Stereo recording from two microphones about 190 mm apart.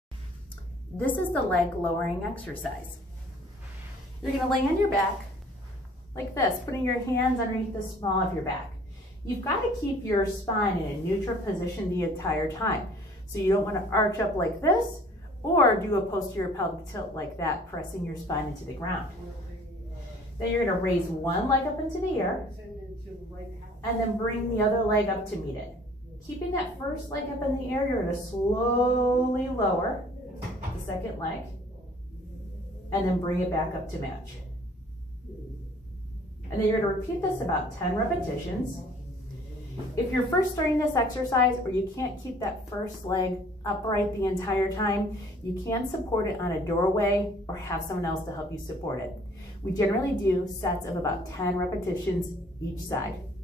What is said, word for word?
This is the leg lowering exercise. You're gonna lay on your back like this, putting your hands underneath the small of your back. You've got to keep your spine in a neutral position the entire time. So you don't want to arch up like this or do a posterior pelvic tilt like that, pressing your spine into the ground. Then you're going to raise one leg up into the air and then bring the other leg up to meet it. Keeping that first leg up in the air, you're going to slowly lower the second leg and then bring it back up to match. And then you're going to repeat this about ten repetitions. If you're first starting this exercise or you can't keep that first leg upright the entire time, you can support it on a doorway or have someone else to help you support it. We generally do sets of about ten repetitions each side.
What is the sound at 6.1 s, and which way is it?
A woman's voice, 15° left (ahead or behind).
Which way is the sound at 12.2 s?
15° left (ahead or behind).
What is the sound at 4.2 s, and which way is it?
A woman's voice, 5° left (ahead or behind).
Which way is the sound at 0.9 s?
10° left (ahead or behind).